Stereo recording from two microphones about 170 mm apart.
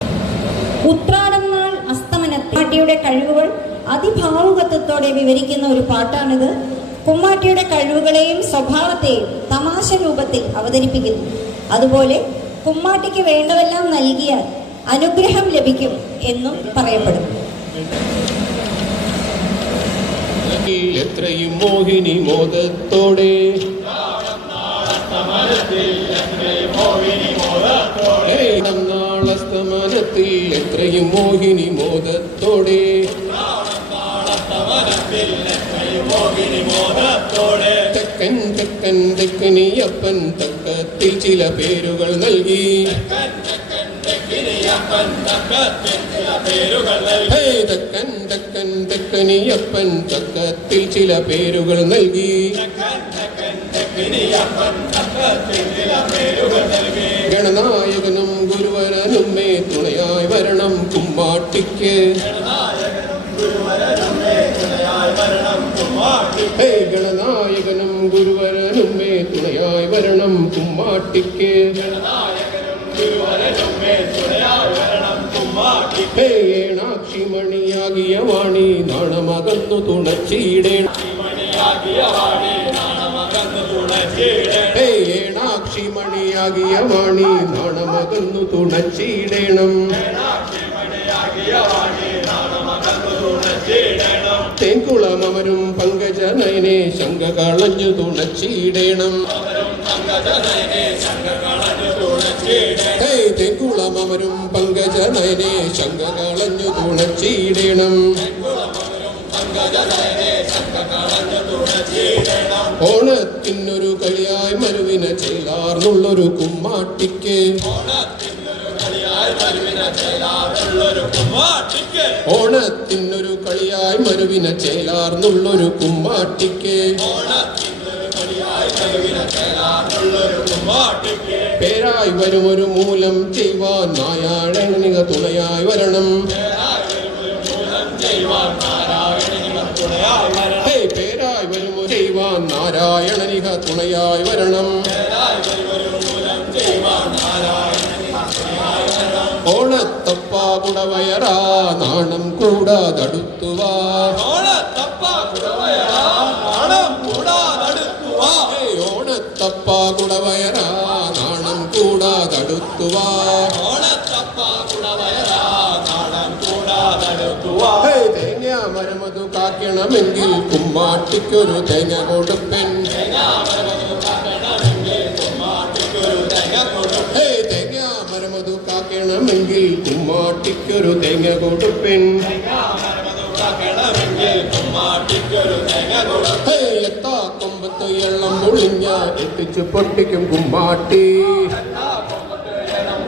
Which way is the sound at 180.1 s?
50° right (ahead or behind).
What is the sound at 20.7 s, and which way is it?
A woman's voice, 45° right (ahead or behind).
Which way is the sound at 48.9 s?
40° right (ahead or behind).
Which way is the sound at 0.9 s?
50° right (ahead or behind).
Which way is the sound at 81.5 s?
45° right (ahead or behind).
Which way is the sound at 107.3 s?
40° right (ahead or behind).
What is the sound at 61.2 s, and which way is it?
Chant, 40° right (ahead or behind).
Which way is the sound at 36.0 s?
45° right (ahead or behind).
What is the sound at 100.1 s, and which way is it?
Speech, 40° right (ahead or behind).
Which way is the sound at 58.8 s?
45° right (ahead or behind).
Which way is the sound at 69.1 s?
55° right (ahead or behind).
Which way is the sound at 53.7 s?
45° right (ahead or behind).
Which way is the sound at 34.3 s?
45° right (ahead or behind).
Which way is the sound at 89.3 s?
55° right (ahead or behind).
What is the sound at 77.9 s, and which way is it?
Mantra, 45° right (ahead or behind).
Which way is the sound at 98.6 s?
30° right (ahead or behind).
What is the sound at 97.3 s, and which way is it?
A man's voice, 45° right (ahead or behind).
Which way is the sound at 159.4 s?
40° right (ahead or behind).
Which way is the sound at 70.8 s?
55° right (ahead or behind).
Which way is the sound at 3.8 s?
45° right (ahead or behind).